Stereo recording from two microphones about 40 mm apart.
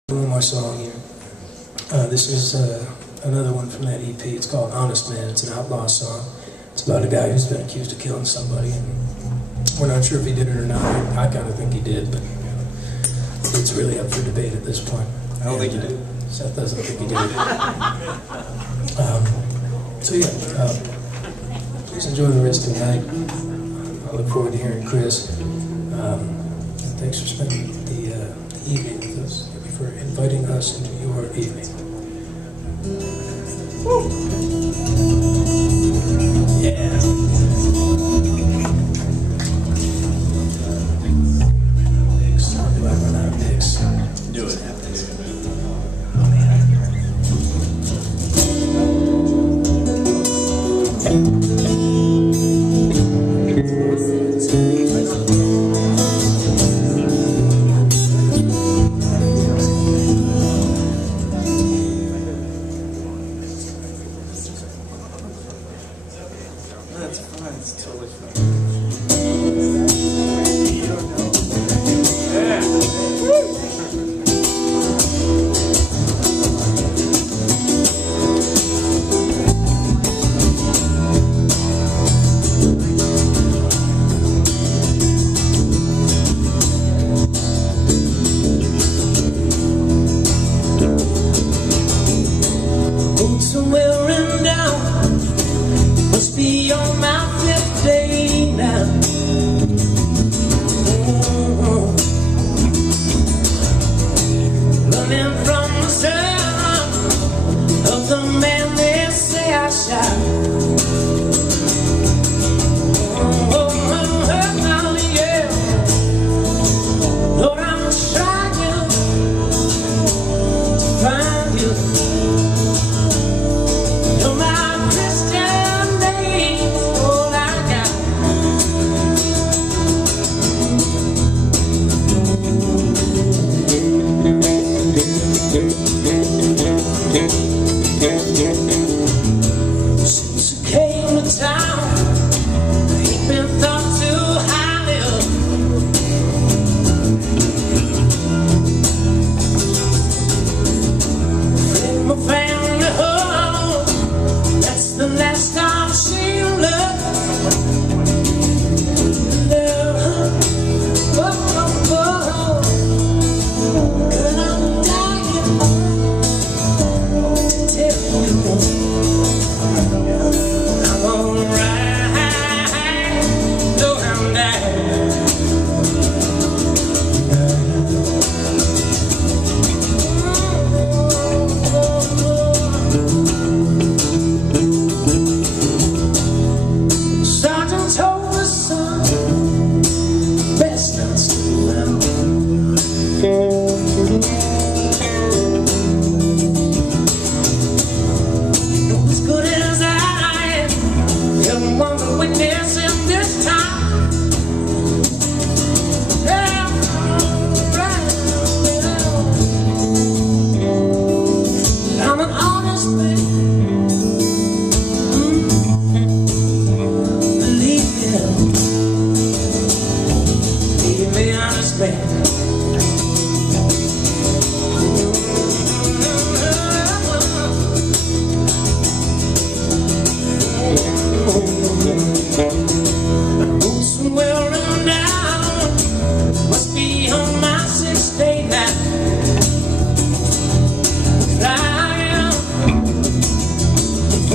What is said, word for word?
One more song here. Uh, this is uh, another one from that E P. It's called Honest Man. It's an outlaw song. It's about a guy who's been accused of killing somebody, and we're not sure if he did it or not. I kind of think he did, but you know, it's really up for debate at this point. I don't and, think he did. Uh, Seth doesn't think he did. um, so yeah, uh, please enjoy the rest of the night. I look forward to hearing Chris. Um, thanks for spending the, uh, the evening with us. Thank you for inviting us into your evening. Woo. Yeah. Mix. Do I run out of mix? Do it. Oh man. That's fine. It's totally fine. You don't know. Yeah. Boots are wearing down. Must be on my fifth day now. Mm-hmm. Running from the son of the man they say I shot. Oh, oh, oh, oh, yeah. Lord, I'm trying to find you. You're my Christian name, all I got. Since I came to town, I ain't been thought too highly of. Bring my family home. That's the last time she loved. Love. Oh, oh, oh. And I'm dying to tell you. I'm alright, though I'm dying. Sergeant told us, son, best not to well. You're as good as I am. Everyone's a witness in this time. Yeah, right. Yeah. I'm an honest man. Believe me, honest man. Boots are wearing down. Must be on my sixth day now. Flying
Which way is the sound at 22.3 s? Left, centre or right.
Right.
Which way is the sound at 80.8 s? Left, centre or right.
Right.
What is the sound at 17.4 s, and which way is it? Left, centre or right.
Chuckle, centre.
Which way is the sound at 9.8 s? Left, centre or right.
Right.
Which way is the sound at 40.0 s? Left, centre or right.
Right.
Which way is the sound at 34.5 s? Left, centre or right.
Right.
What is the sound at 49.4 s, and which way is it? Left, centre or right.
Music, right.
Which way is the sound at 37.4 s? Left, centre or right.
Right.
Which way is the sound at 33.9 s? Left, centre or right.
Right.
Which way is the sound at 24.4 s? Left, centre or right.
Centre.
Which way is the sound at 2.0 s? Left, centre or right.
Right.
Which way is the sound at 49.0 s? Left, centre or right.
Centre.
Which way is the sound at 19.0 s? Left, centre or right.
Right.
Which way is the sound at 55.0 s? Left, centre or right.
Right.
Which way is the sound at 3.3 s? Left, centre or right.
Right.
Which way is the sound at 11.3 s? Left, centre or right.
Right.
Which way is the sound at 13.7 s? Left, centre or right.
Right.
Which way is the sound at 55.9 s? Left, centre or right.
Right.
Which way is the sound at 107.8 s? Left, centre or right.
Right.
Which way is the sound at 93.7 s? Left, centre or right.
Right.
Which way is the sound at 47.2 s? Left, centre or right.
Right.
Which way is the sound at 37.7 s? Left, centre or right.
Right.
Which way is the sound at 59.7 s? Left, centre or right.
Right.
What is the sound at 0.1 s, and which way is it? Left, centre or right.
Speech, right.